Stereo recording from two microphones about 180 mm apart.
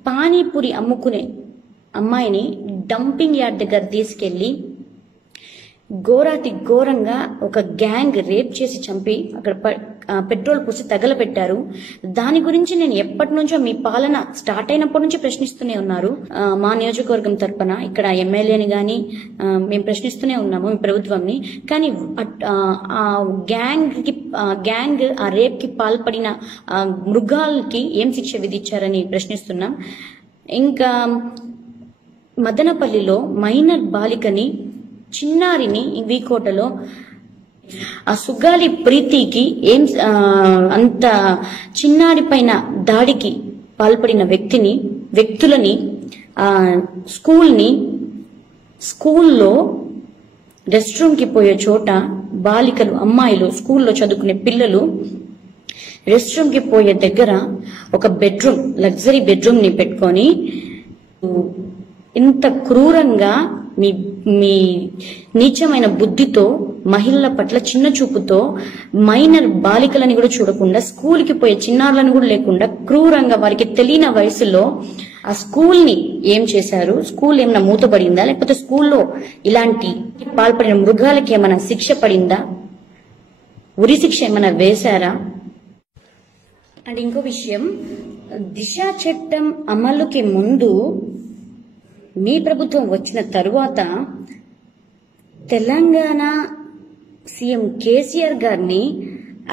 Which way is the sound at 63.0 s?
Centre (ahead or behind).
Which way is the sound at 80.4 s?
Centre (ahead or behind).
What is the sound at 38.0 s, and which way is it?
A woman's voice, 5° left (ahead or behind).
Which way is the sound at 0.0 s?
5° left (ahead or behind).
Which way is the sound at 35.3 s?
5° left (ahead or behind).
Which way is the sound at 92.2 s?
10° left (ahead or behind).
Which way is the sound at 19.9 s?
Centre (ahead or behind).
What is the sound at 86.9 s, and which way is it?
A woman's voice, 10° left (ahead or behind).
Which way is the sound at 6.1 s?
5° left (ahead or behind).